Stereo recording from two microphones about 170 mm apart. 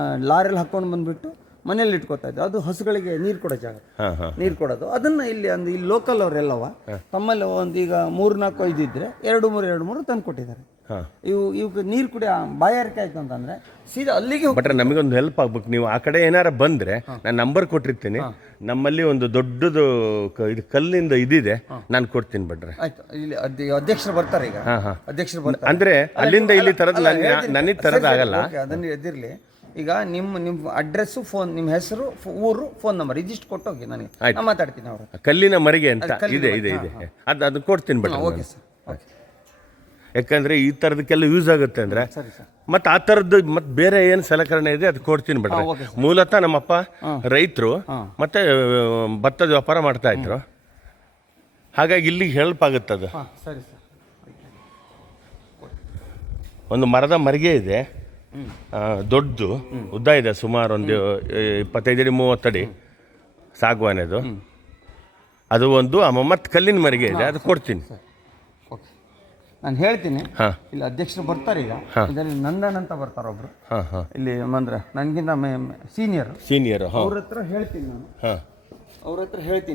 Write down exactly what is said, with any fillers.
ಲಾರಿಯಲ್ಲಿ ಹಾಕೊಂಡು ಬಂದುಬಿಟ್ಟು ಮನೇಲಿ ಇಟ್ಕೋತಾ ಇದ್ದು. ಅದು ಹಸುಗಳಿಗೆ ನೀರು ಕೊಡೋ ಜಾಗ, ನೀರು ಕೊಡೋದು. ಅದನ್ನು ಇಲ್ಲಿ ಒಂದು ಇಲ್ಲಿ ಲೋಕಲ್ ಅವರೆಲ್ಲವ ತಮ್ಮಲ್ಲಿ ಒಂದು ಈಗ ಮೂರು ನಾಲ್ಕು ಐದು ಇದ್ದರೆ ಎರಡು ಮೂರು ಎರಡು ಮೂರು ತಂದು ಕೊಟ್ಟಿದ್ದಾರೆ. ಇವು ಇವಕ್ಕೆ ನೀರು ಕುಡಿ ಬಾಯಾರಿಕೆ ಆಯ್ತು ಅಂತಂದರೆ ಸೀದಾ ಅಲ್ಲಿಗೆ. ಬಟ್ ನಮಗೊಂದು ಹೆಲ್ಪ್ ಆಗ್ಬೇಕು, ನೀವು ಆ ಕಡೆ ಏನಾರ ಬಂದರೆ ನಾನು ನಂಬರ್ ಕೊಟ್ಟಿರ್ತೀನಿ. ನಮ್ಮಲ್ಲಿ ಒಂದು ದೊಡ್ಡದು ಇದು ಕಲ್ಲಿಂದ ಇದಿದೆ, ನಾನು ಕೊಡ್ತೀನಿ ಬಿಡ್ರೆ. ಆಯ್ತು, ಇಲ್ಲಿ ಅಧ್ಯಕ್ಷರು ಬರ್ತಾರೆ ಈಗ. ಅಧ್ಯಕ್ಷರು ಬರ್ತಾರೆ ಅಂದರೆ ಅಲ್ಲಿಂದ ಇಲ್ಲಿ ತರದ್ ನನಗೆ ತರೋದಾಗಲ್ಲ. ಅದನ್ನು ಎದಿರಲಿ. ಈಗ ನಿಮ್ಮ ನಿಮ್ಮ ಅಡ್ರೆಸ್ಸು, ಫೋನ್, ನಿಮ್ಮ ಹೆಸರು, ಊರು, ಫೋನ್ ನಂಬರ್ ಇದಿಷ್ಟು ಕೊಟ್ಟೋಗಿ ನನಗೆ, ನಾನು ಮಾತಾಡ್ತೀನಿ. ಅವರು ಕಲ್ಲಿನ ಮರಿಗೆ ಅಂತ ಇದೆ ಇದೆ ಇದೆ ಅದು ಅದು ಕೊಡ್ತೀನಿ ಬಿಡ್ರಿ. Okay sir, okay. ಯಾಕಂದರೆ ಈ ಥರದಕ್ಕೆಲ್ಲ ಯೂಸ್ ಆಗುತ್ತೆ ಅಂದರೆ. ಮತ್ತು ಆ ಥರದ್ದು ಮತ್ತು ಬೇರೆ ಏನು ಸಲಕರಣೆ ಇದೆ ಅದು ಕೊಡ್ತೀನಿ ಬಿಡ್ರಿ. ಮೂಲತಃ ನಮ್ಮಪ್ಪ ರೈತರು ಮತ್ತು ಭತ್ತದ ವ್ಯಾಪಾರ ಮಾಡ್ತಾ ಇದ್ರು, ಹಾಗಾಗಿ ಇಲ್ಲಿಗೆ ಹೆಲ್ಪ್ ಆಗುತ್ತೆ ಅದು. ಸರಿ ಸರ್. ಒಂದು ಮರದ ಮರಿಗೆ ಇದೆ, ದೊಡ್ಡದು, ಉದ್ದ ಇದೆ, ಸುಮಾರು ಒಂದು ಇಪ್ಪತ್ತೈದು ಅಡಿ ಮೂವತ್ತಡಿ ಸಾಗುವಾನೆದು. ಅದು ಒಂದು ಮತ್ತು ಕಲ್ಲಿನ ಮರಿಗೆ ಇದೆ, ಅದು ಕೊಡ್ತೀನಿ. ಓಕೆ, ನಾನು ಹೇಳ್ತೀನಿ. ಹಾಂ, ಇಲ್ಲಿ ಅಧ್ಯಕ್ಷರು ಬರ್ತಾರೆ ಈಗ. ಇದರಲ್ಲಿ ನಂದನ್ ಅಂತ ಬರ್ತಾರೆ ಒಬ್ರು. ಹಾಂ ಹಾಂ, ಇಲ್ಲಿ ಅಂದ್ರೆ ನನಗಿಂತ ಸೀನಿಯರ್ ಸೀನಿಯರ್ ಅವ್ರ ಹತ್ರ ಹೇಳ್ತೀನಿ ನಾನು. ಹಾಂ, ಅವ್ರ ಹತ್ರ ಹೇಳ್ತೀನಿ.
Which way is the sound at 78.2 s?
50° left (ahead or behind).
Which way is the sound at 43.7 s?
30° left (ahead or behind).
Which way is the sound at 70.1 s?
10° left (ahead or behind).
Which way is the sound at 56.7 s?
10° left (ahead or behind).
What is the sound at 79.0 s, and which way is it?
Speech, 35° left (ahead or behind).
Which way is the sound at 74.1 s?
10° right (ahead or behind).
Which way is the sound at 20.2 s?
10° left (ahead or behind).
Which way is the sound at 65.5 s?
10° left (ahead or behind).